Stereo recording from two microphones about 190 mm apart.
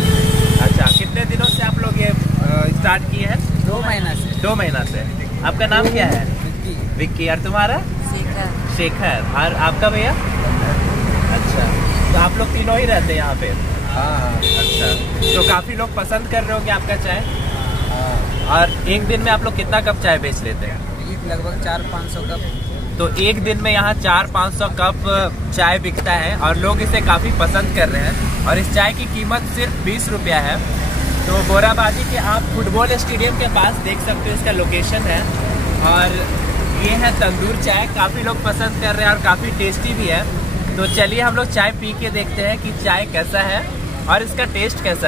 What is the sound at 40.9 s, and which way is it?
Speech, 5° right (ahead or behind).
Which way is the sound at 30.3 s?
Centre (ahead or behind).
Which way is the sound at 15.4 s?
15° right (ahead or behind).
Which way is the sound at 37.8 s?
10° right (ahead or behind).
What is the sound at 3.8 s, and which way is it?
Vehicle, 10° left (ahead or behind).